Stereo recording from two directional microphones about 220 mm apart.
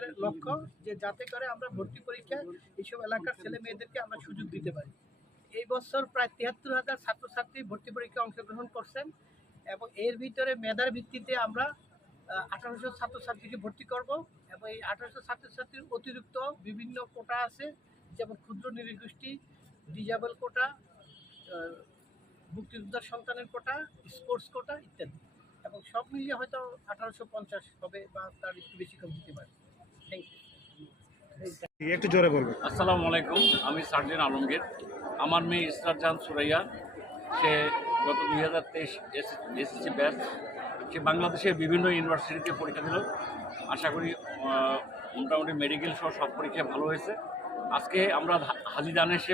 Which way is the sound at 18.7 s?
5° left (ahead or behind).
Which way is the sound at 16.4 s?
5° left (ahead or behind).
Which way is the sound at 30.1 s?
5° left (ahead or behind).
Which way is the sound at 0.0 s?
5° left (ahead or behind).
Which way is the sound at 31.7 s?
40° left (ahead or behind).